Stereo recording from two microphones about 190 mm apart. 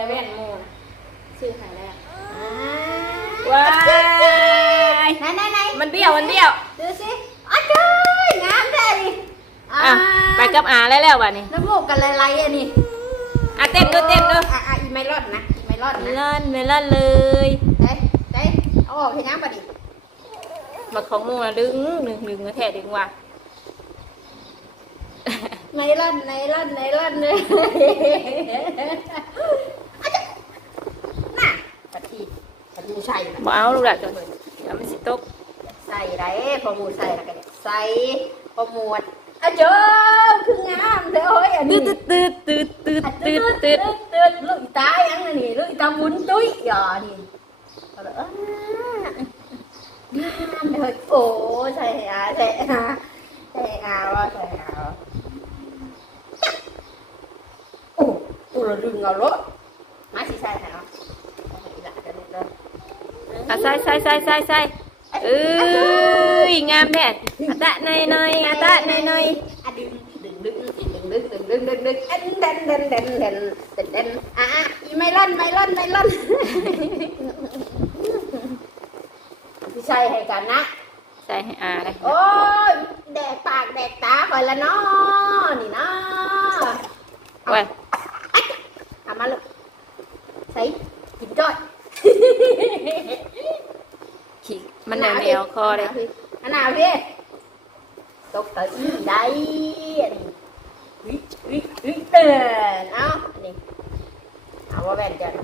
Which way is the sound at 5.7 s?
10° right (ahead or behind).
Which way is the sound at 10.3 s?
Centre (ahead or behind).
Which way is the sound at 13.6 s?
Centre (ahead or behind).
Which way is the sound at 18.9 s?
20° left (ahead or behind).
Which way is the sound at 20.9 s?
5° right (ahead or behind).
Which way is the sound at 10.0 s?
25° left (ahead or behind).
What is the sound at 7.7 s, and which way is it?
Clapping, 10° right (ahead or behind).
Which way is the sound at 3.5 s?
15° right (ahead or behind).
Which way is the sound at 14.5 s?
15° left (ahead or behind).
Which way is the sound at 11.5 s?
20° left (ahead or behind).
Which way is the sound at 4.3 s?
25° right (ahead or behind).